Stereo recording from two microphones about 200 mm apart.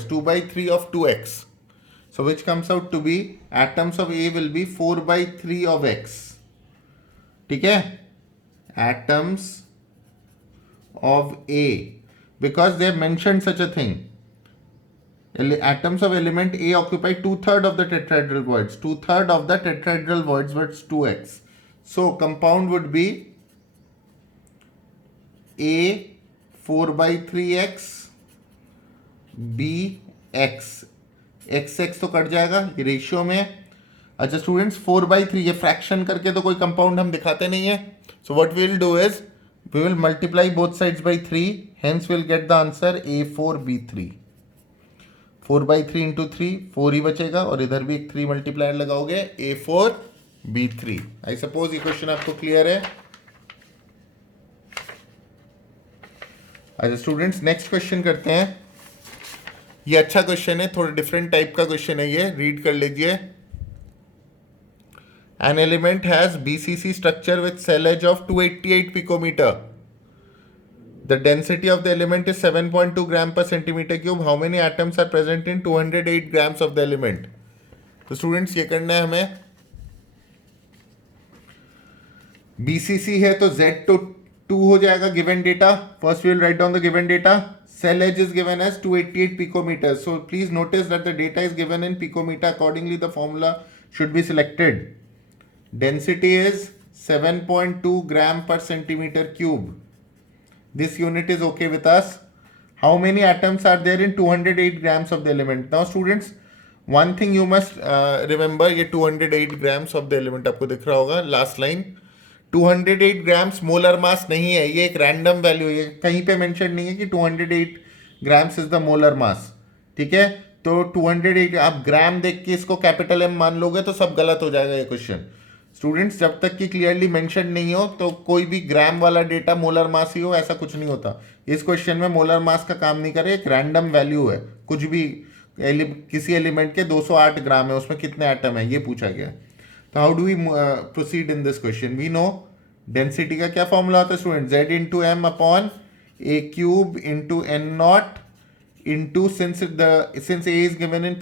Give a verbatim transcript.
two by three of two x. So which comes out to be atoms of A will be four by three of x. ठीक है? Atoms of A, because they have mentioned such a thing. Atoms of element A occupy two-thirds of the tetrahedral voids. Two-thirds of the tetrahedral voids was two x. So compound would be A four by three x, B x. x x तो cut जाएगा ये ratio में. अच्छा students four by three ये fraction करके तो कोई compound हम दिखाते नहीं है. So what we will do is we will multiply both sides by three. Hence will get the answer A four B three. Four by three into three four ही बचेगा और इधर भी एक थ्री मल्टीप्लायर लगाओगे ए four B three. I suppose ये question आपको clear है. अच्छा स्टूडेंट्स नेक्स्ट क्वेश्चन करते हैं. ये अच्छा क्वेश्चन है, थोड़ा डिफरेंट टाइप का क्वेश्चन है ये, रीड कर लीजिए. An element has BCC structure with cell as of to eighty eight picometre. The density of the element is seven point two gram per centimeter cube. How many atoms are present in two hundred eight grams of the element? तो students ये करना है हमें. B C C है तो Z to to हो जाएगा given data. First we will write down the given data. Cell edge is given as two eighty-eight picometers. So please notice that the data is given in picometer. Accordingly, the formula should be selected. Density is seven point two gram per centimeter cube. This unit is okay with us. How many atoms are there in two hundred eight grams of the element? Now students, one thing you must uh, remember, ये two hundred eight grams of the element आपको दिख रहा होगा last line. two hundred eight grams molar mass नहीं है, ये एक random value है. कहीं पे मेंशन नहीं है कि two hundred eight grams is the molar mass. ठीक है, तो two hundred eight आप ग्राम देख के इसको कैपिटल एम मान लोगे तो सब गलत हो जाएगा ये क्वेश्चन. स्टूडेंट्स जब तक कि क्लियरली मेंशन नहीं हो तो कोई भी ग्राम वाला डेटा मोलर मास ही हो ऐसा कुछ नहीं होता. इस क्वेश्चन में मोलर मास का काम नहीं करे, एक रैंडम वैल्यू है. कुछ भी एलि, किसी एलिमेंट के दो सौ आठ ग्राम है, उसमें कितने एटम है ये पूछा गया. तो how do we proceed in this question? We know density का क्या फॉर्मूला होता है student? Z into M upon A cube into N not into since the sins A is given in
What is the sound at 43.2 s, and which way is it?
Speech, 25° left (ahead or behind).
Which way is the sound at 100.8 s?
45° left (ahead or behind).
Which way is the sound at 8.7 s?
40° left (ahead or behind).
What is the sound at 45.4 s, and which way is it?
Speech, 30° left (ahead or behind).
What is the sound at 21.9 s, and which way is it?
Speech, 40° left (ahead or behind).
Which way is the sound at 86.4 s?
40° left (ahead or behind).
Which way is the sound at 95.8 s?
45° left (ahead or behind).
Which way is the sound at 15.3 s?
30° left (ahead or behind).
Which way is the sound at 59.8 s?
35° left (ahead or behind).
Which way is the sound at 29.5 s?
35° left (ahead or behind).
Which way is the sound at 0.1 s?
40° left (ahead or behind).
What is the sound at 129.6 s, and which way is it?
Speech, 40° left (ahead or behind).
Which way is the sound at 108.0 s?
35° left (ahead or behind).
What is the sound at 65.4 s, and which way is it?
Speech, 35° left (ahead or behind).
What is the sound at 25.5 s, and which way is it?
Speech, 35° left (ahead or behind).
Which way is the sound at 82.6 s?
45° left (ahead or behind).